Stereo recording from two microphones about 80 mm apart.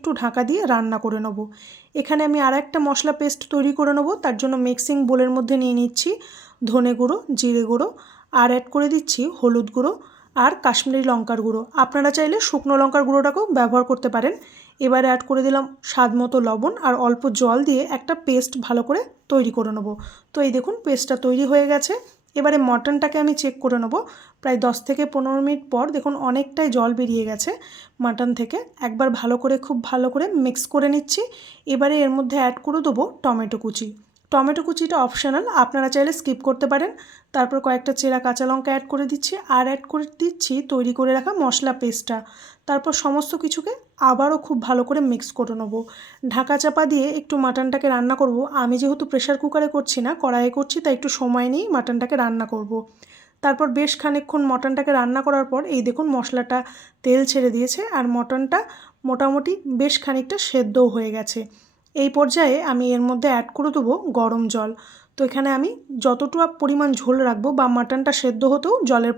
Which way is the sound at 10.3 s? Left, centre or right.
Right.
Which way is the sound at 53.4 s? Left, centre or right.
Right.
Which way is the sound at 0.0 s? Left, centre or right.
Right.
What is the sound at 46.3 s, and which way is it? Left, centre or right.
Speech, right.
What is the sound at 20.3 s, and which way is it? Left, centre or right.
Speech, right.